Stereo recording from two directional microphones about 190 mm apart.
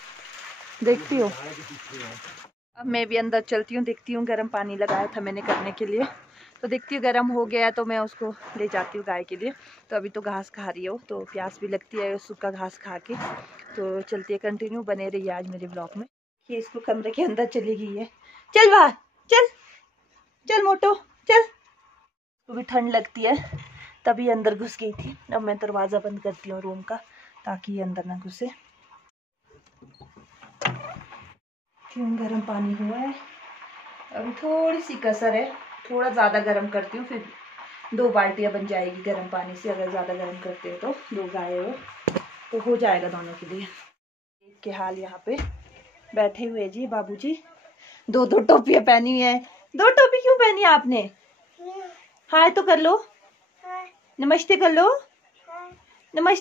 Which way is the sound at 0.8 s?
15° right (ahead or behind).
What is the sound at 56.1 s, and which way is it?
A child's voice, 10° left (ahead or behind).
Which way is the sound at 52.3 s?
10° left (ahead or behind).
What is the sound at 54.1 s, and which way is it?
A woman's voice, 15° left (ahead or behind).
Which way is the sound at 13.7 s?
5° right (ahead or behind).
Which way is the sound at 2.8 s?
Centre (ahead or behind).